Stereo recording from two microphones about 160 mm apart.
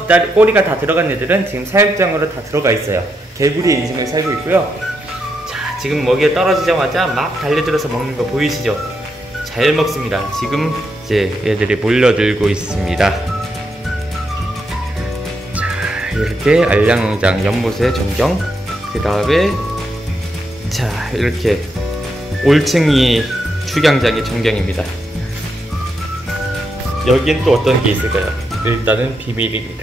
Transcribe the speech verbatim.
꼬리가 다 들어간 애들은 지금 사육장으로 다 들어가 있어요. 개구리의 인생을 살고 있고요. 자, 지금 먹이에 떨어지자마자 막 달려들어서 먹는 거 보이시죠? 잘 먹습니다. 지금 이제 얘들이 몰려들고 있습니다. 자, 이렇게 알량장 연못의 전경, 그 다음에 자, 이렇게 올챙이 축양장의 전경입니다. 여긴 또 어떤 게 있을까요? 일단은 비밀입니다.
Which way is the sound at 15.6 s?
5° right (ahead or behind).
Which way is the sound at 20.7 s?
Centre (ahead or behind).